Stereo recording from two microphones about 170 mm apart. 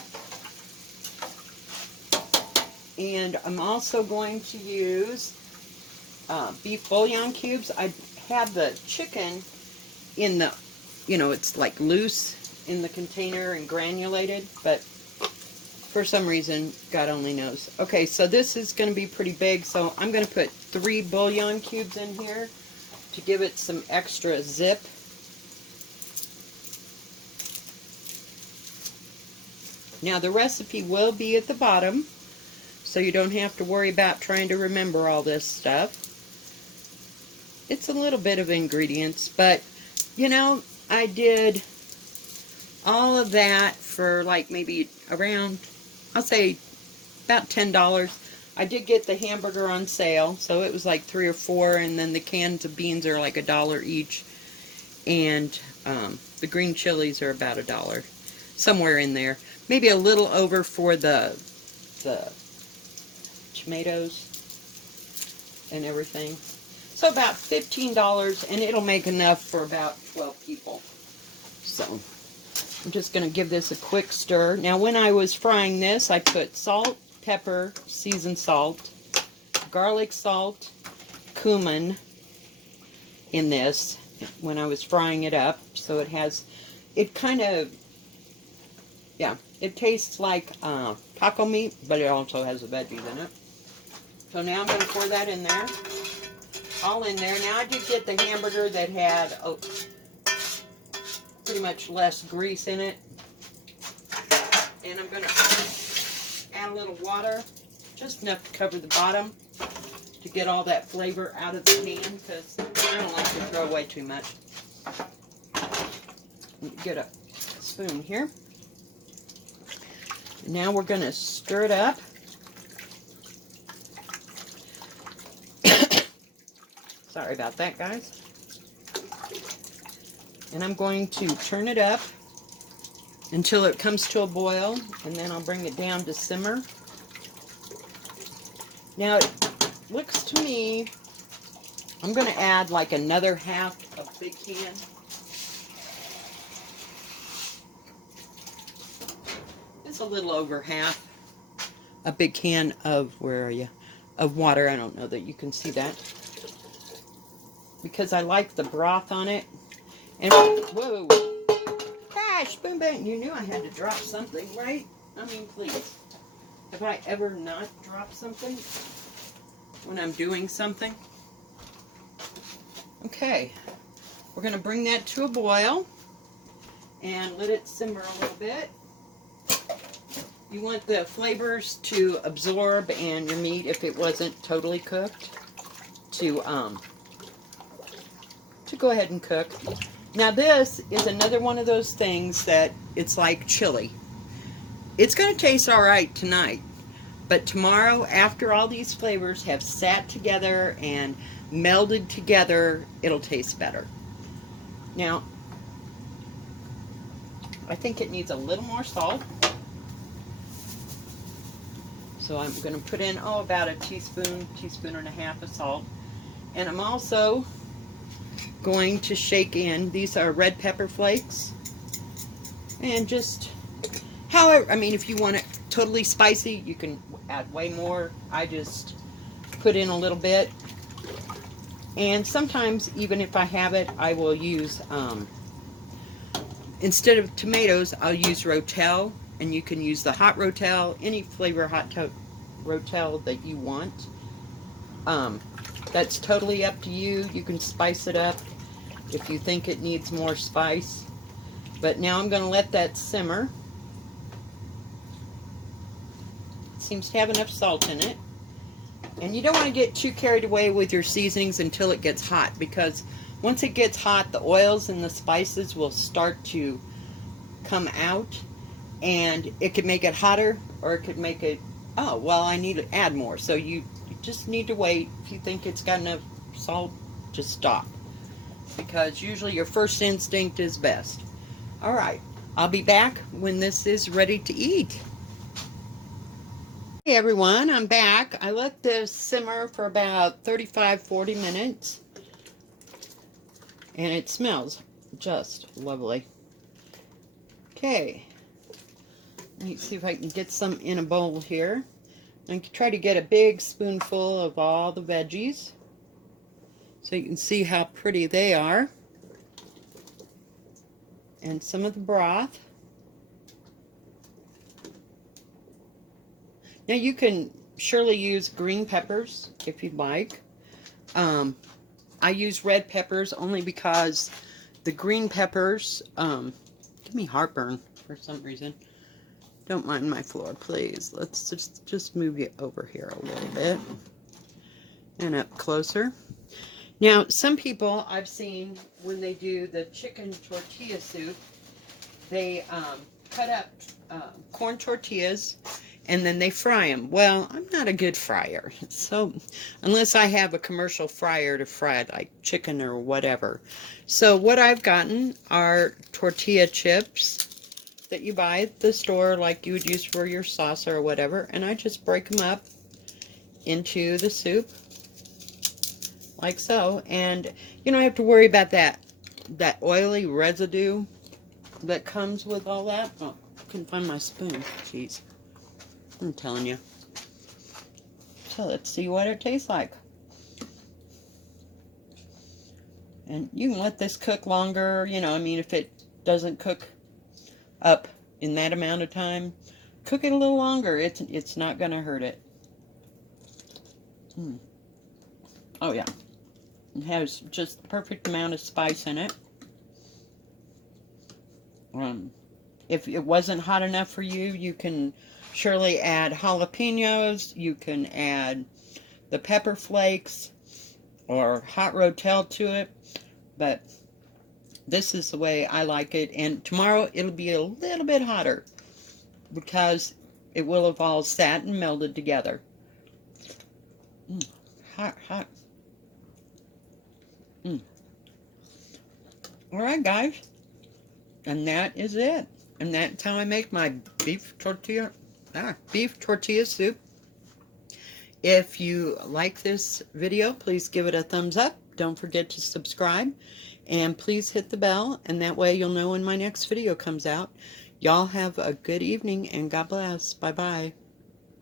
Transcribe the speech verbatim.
And I'm also going to use uh, beef bouillon cubes. I have the chicken in the, you know, it's like loose in the container and granulated, but for some reason, God only knows. Okay, so this is going to be pretty big, so I'm going to put three bouillon cubes in here to give it some extra zip. Now, the recipe will be at the bottom, so you don't have to worry about trying to remember all this stuff. It's a little bit of ingredients, but, you know, I did all of that for like maybe around, I'll say about ten dollars. I did get the hamburger on sale, so it was like three or four, and then the cans of beans are like a dollar each, and um, the green chilies are about a dollar, somewhere in there. Maybe a little over for the the tomatoes and everything. So about fifteen dollars, and it'll make enough for about twelve people. So I'm just going to give this a quick stir. Now, when I was frying this, I put salt, pepper, seasoned salt, garlic salt, cumin in this when I was frying it up. So it has, it kind of, yeah, it tastes like uh, taco meat, but it also has the veggies in it. So now I'm going to pour that in there. All in there. Now I did get the hamburger that had oh, pretty much less grease in it. And I'm going to add a little water, just enough to cover the bottom to get all that flavor out of the pan, because I don't like to throw away too much. Get a spoon here. Now we're going to stir it up. Sorry about that, guys. And I'm going to turn it up until it comes to a boil, and then I'll bring it down to simmer. Now, it looks to me, I'm going to add like another half a big can. It's a little over half a big can of, where are you, of water. I don't know that you can see that, because I like the broth on it. And, whoa, gosh, boom, bang, you knew I had to drop something, right? I mean, please. Have I ever not dropped something when I'm doing something? Okay, we're going to bring that to a boil and let it simmer a little bit. You want the flavors to absorb, and your meat, if it wasn't totally cooked, to, um, to go ahead and cook. Now this is another one of those things that it's like chili. It's going to taste alright tonight, but tomorrow, after all these flavors have sat together and melded together, it'll taste better. Now, I think it needs a little more salt. So I'm going to put in, oh, about a teaspoon, teaspoon and a half of salt. And I'm also going to shake in, these are red pepper flakes, and just however, I mean, if you want it totally spicy, you can add way more. I just put in a little bit, and sometimes even if I have it, I will use um, Instead of tomatoes, I'll use Rotel, and you can use the hot Rotel, any flavor hot Rotel that you want. Um, that's totally up to you. You can spice it up if you think it needs more spice. But now I'm going to let that simmer. It seems to have enough salt in it. And you don't want to get too carried away with your seasonings until it gets hot, because once it gets hot, the oils and the spices will start to come out, and it could make it hotter, or it could make it, oh, well, I need to add more. So you, you just need to wait. If you think it's got enough salt, just stop, because usually your first instinct is best. All right, I'll be back when this is ready to eat. Hey everyone, I'm back. I let this simmer for about thirty-five, forty minutes. And it smells just lovely. Okay. Let me see if I can get some in a bowl here. I can try to get a big spoonful of all the veggies, so you can see how pretty they are. And some of the broth. Now you can surely use green peppers if you'd like. Um, I use red peppers only because the green peppers um, give me heartburn for some reason. Don't mind my floor, please. Let's just, just move you over here a little bit and up closer. Now, some people I've seen when they do the chicken tortilla soup, they um, cut up uh, corn tortillas and then they fry them. Well, I'm not a good fryer, so unless I have a commercial fryer to fry like chicken or whatever. So what I've gotten are tortilla chips that you buy at the store, like you would use for your sauce or whatever, and I just break them up into the soup like so, and you don't have to worry about that that oily residue that comes with all that. Oh, couldn't find my spoon. Jeez. I'm telling you. So let's see what it tastes like. And you can let this cook longer, you know, I mean, if it doesn't cook up in that amount of time, cook it a little longer. It's, it's not going to hurt it. Mm. Oh, yeah. It has just the perfect amount of spice in it. Um, if it wasn't hot enough for you, you can surely add jalapenos. You can add the pepper flakes or hot Rotel to it. But this is the way I like it. And tomorrow it'll be a little bit hotter because it will have all sat and melded together. Mm, hot, hot. Mm. Alright, guys. And that is it. And that's how I make my beef tortilla, ah, beef tortilla soup. If you like this video, please give it a thumbs up. Don't forget to subscribe. And please hit the bell. And that way you'll know when my next video comes out. Y'all have a good evening and God bless. Bye-bye.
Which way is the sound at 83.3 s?
40° left (ahead or behind).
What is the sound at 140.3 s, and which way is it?
Speech, 25° left (ahead or behind).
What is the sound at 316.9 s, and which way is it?
A woman's voice, 50° right (ahead or behind).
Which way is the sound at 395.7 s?
35° left (ahead or behind).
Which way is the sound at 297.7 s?
45° right (ahead or behind).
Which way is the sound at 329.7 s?
15° left (ahead or behind).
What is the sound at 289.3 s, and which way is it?
A woman's voice, 15° right (ahead or behind).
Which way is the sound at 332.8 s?
20° left (ahead or behind).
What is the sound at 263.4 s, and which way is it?
Speech, 45° left (ahead or behind).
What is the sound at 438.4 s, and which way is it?
Speech, 65° left (ahead or behind).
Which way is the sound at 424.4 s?
45° left (ahead or behind).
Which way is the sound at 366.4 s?
55° left (ahead or behind).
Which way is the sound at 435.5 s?
65° left (ahead or behind).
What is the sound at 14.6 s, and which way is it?
Speech, 45° left (ahead or behind).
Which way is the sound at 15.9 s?
50° left (ahead or behind).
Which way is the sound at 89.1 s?
35° left (ahead or behind).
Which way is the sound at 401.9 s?
35° left (ahead or behind).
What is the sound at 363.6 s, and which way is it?
Speech, 55° left (ahead or behind).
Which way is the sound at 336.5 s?
30° left (ahead or behind).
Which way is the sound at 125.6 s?
30° left (ahead or behind).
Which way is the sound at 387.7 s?
45° left (ahead or behind).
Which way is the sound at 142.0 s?
20° left (ahead or behind).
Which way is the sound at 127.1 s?
20° left (ahead or behind).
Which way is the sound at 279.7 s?
40° left (ahead or behind).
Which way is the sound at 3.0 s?
45° left (ahead or behind).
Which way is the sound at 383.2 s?
40° left (ahead or behind).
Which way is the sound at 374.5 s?
10° right (ahead or behind).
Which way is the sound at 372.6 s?
30° right (ahead or behind).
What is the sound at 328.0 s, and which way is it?
Speech, 55° left (ahead or behind).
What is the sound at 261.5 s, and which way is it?
Speech, 60° left (ahead or behind).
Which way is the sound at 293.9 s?
45° right (ahead or behind).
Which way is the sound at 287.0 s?
30° left (ahead or behind).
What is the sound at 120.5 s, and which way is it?
Speech, 25° left (ahead or behind).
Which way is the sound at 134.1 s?
40° left (ahead or behind).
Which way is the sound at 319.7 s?
55° right (ahead or behind).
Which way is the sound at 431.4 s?
40° left (ahead or behind).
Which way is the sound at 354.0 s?
60° left (ahead or behind).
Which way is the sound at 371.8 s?
5° right (ahead or behind).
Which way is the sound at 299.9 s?
35° right (ahead or behind).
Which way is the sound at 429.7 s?
45° left (ahead or behind).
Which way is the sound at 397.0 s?
35° left (ahead or behind).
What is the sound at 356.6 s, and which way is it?
Speech, 65° left (ahead or behind).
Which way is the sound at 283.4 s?
60° left (ahead or behind).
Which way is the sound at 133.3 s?
65° left (ahead or behind).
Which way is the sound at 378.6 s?
45° left (ahead or behind).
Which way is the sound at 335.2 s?
15° left (ahead or behind).